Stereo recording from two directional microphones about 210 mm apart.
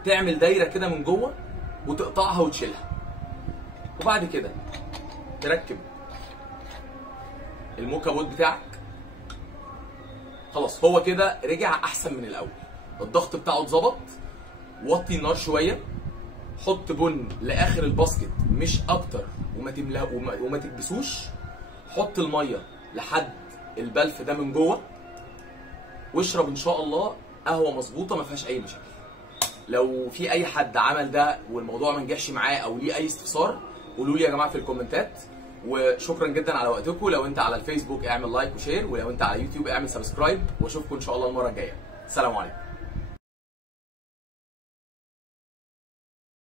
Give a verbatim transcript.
تعمل دايره كده من جوه وتقطعها وتشيلها، وبعد كده تركب الموكا بوت بتاعك. خلاص هو كده رجع احسن من الاول، الضغط بتاعه اتظبط. وطي النار شويه، حط بن لاخر الباسكت مش اكتر وما تملاه وما, وما تكبسوش. حط الميه لحد البلف ده من جوه واشرب ان شاء الله قهوه مظبوطه ما فيهاش اي مشاكل. لو في اي حد عمل ده والموضوع ما نجحش معاه او ليه اي استفسار قولوا لي يا جماعه في الكومنتات. وشكرا جدا على وقتكم. لو انت على الفيسبوك اعمل لايك وشير، ولو انت على يوتيوب اعمل سبسكرايب، واشوفكم ان شاء الله المره الجايه. سلام عليكم.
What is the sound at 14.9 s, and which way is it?
Speech, 5° left (ahead or behind).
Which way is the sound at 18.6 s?
5° left (ahead or behind).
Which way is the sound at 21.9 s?
5° left (ahead or behind).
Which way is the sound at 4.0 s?
5° left (ahead or behind).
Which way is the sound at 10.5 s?
5° left (ahead or behind).